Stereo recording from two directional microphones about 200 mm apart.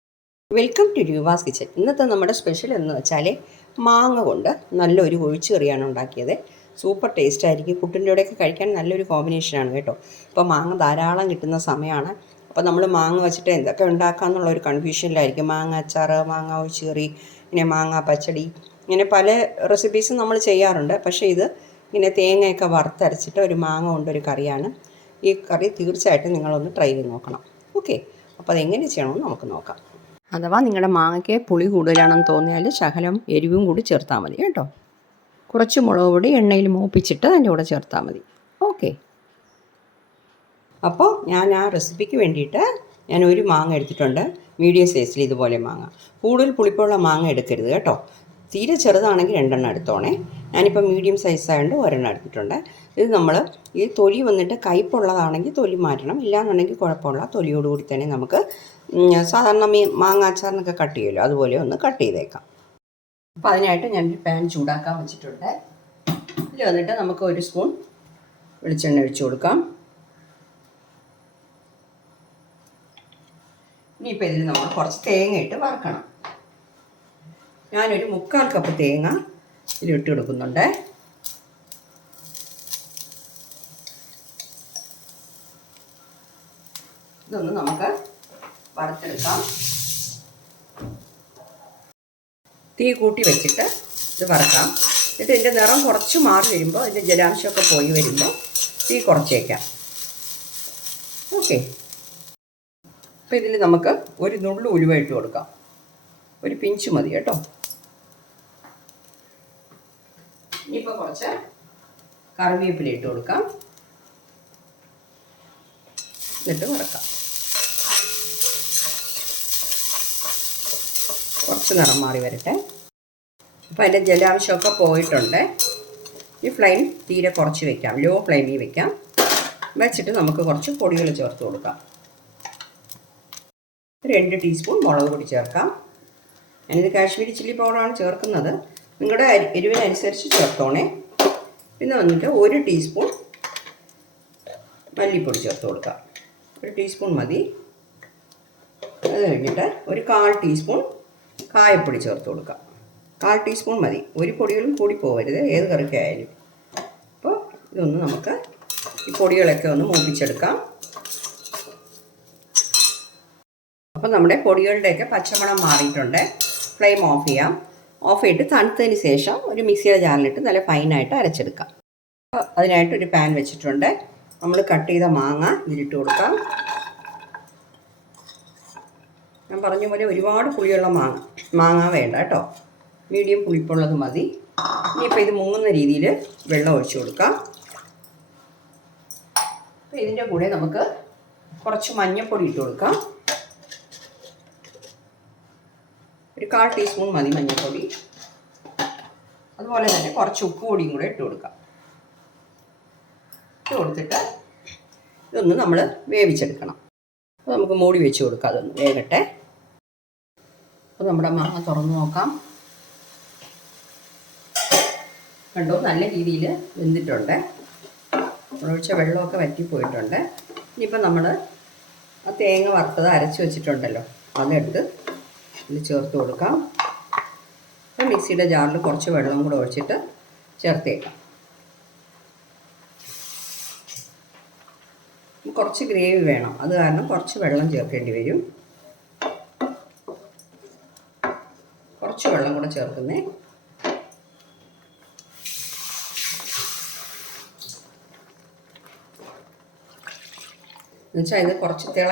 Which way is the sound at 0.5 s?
35° left (ahead or behind).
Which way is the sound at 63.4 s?
20° right (ahead or behind).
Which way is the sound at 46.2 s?
30° left (ahead or behind).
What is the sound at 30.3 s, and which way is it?
Speech, 15° left (ahead or behind).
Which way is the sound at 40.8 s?
35° left (ahead or behind).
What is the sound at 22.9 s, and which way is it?
Speech, 35° left (ahead or behind).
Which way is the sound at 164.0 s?
50° right (ahead or behind).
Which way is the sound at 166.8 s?
60° right (ahead or behind).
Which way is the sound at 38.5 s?
25° left (ahead or behind).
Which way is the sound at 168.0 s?
55° right (ahead or behind).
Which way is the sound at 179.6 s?
60° right (ahead or behind).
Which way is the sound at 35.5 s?
15° left (ahead or behind).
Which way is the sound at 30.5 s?
Centre (ahead or behind).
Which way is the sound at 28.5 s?
35° left (ahead or behind).